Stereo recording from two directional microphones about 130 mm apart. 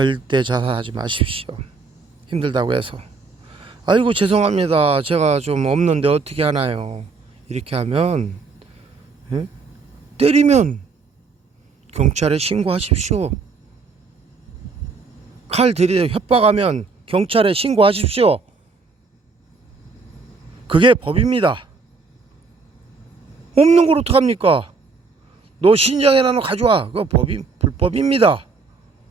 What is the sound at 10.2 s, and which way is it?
Speech, 55° right (ahead or behind).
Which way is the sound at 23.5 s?
50° right (ahead or behind).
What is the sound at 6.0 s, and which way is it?
A man's voice, 50° right (ahead or behind).